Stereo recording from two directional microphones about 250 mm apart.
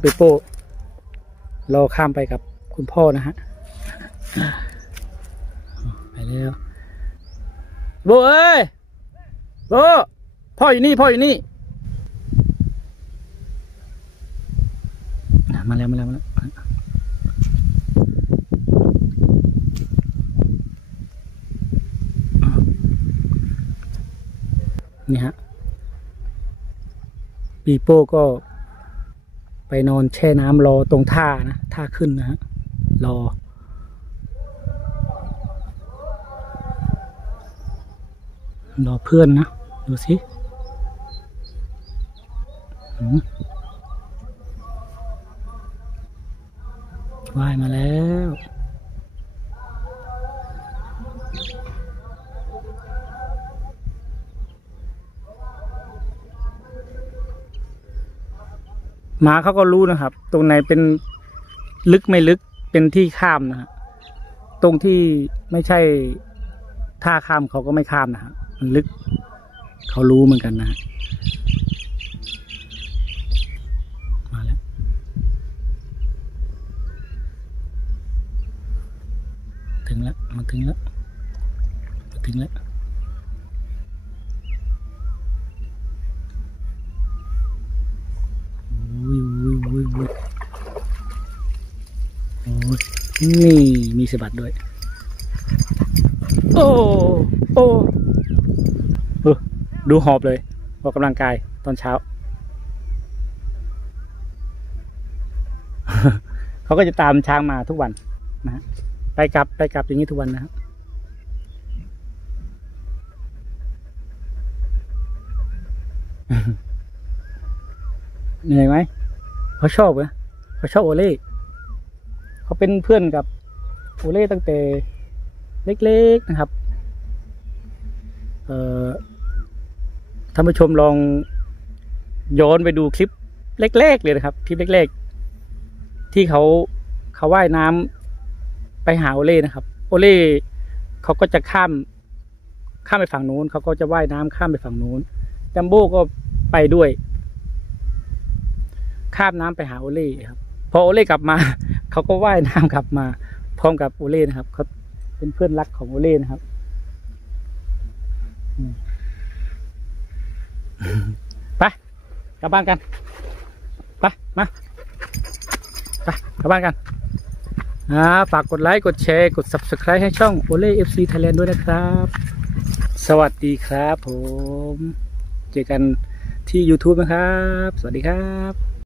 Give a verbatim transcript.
ปีโป้รอข้ามไปกับคุณพ่อนะฮะไปแล้วโบเอ้ยโบพ่ออยู่นี่พ่ออยู่นี่มาแล้วมาแล้วมาแล้วนี่ฮะปีโป้ก็ไปนอนแช่น้ำรอตรงท่านะท่าขึ้นนะฮะรอรอเพื่อนนะดูสิว่ายมาแล้วหมาเขาก็รู้นะครับตรงไหนเป็นลึกไม่ลึกเป็นที่ข้ามนะฮะตรงที่ไม่ใช่ท่าข้ามเขาก็ไม่ข้ามนะฮะมันลึกเขารู้เหมือนกันนะมาแล้วถึงแล้วมาถึงแล้วมาถึงแล้วนี่มีสะบัดด้วยโอ้โอ้เออดูหอบเลยออกกำลังกายตอนเช้า เขาก็จะตามช้างมาทุกวันนะฮะไปกลับไปกลับอย่างนี้ทุกวันนะครับเหนื่อยไหมเขาชอบเหรอเขาชอบโอเล่เขาเป็นเพื่อนกับโอเล่ตั้งแต่เล็กๆนะครับเอ่อท่านผู้ชมลองย้อนไปดูคลิปเล็กๆเลยนะครับคลิปเล็กๆที่เขาเขาว่ายน้ำไปหาโอเล่นะครับโอเล่เขาก็จะข้ามข้ามไปฝั่งนู้นเขาก็จะว่ายน้ำข้ามไปฝั่งนู้นจัมโบ้ก็ไปด้วยข้ามน้ำไปหาโอเล่ครับพอโอเล่กลับมาเขาก็ว่ายน้ำกลับมาพร้อมกับโอเล่นะครับเขาเป็นเพื่อนรักของโอเล่นะครับไปกลับบ้านกันไปมาไปกลับบ้านกันฝากกดไลค์กดแชร์กด ซับสไครบ์ ให้ช่องโอเล่ เอฟ ซี Thailand ด้วยนะครับสวัสดีครับผมเจอกันที่ ยูทูบ นะครับสวัสดีครับ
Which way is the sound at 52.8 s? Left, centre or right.
Centre.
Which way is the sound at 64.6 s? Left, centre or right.
Centre.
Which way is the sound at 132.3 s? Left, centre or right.
Centre.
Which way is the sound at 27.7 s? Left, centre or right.
Centre.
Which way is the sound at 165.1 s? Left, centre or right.
Centre.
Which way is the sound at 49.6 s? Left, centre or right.
Left.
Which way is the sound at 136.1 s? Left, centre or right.
Centre.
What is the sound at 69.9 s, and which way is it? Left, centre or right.
A man's voice, centre.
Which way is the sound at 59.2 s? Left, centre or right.
Centre.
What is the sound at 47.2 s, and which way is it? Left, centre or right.
Speech, centre.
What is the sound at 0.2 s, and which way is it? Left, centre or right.
A man's voice, centre.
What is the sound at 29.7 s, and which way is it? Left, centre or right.
Speech, centre.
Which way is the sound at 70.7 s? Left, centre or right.
Right.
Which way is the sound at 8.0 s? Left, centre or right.
Centre.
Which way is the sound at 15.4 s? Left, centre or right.
Centre.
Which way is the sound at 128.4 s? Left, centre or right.
Centre.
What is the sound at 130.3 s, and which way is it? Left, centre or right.
Speech, centre.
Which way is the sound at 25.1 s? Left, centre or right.
Centre.